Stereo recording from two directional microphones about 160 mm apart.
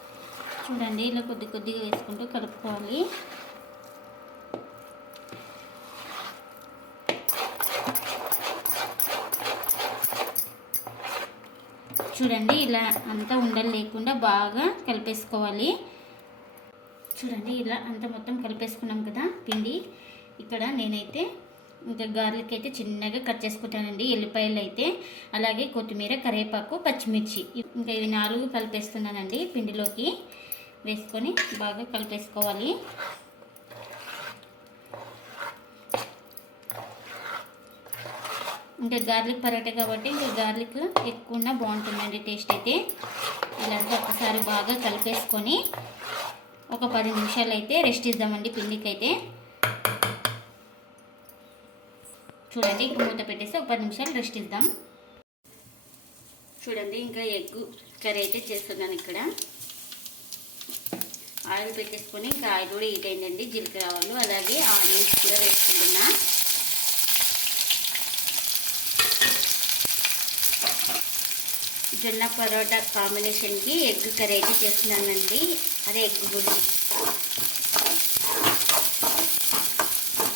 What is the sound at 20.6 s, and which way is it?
A woman's voice, 45° left (ahead or behind).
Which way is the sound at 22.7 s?
40° left (ahead or behind).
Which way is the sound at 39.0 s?
35° left (ahead or behind).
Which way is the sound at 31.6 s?
35° left (ahead or behind).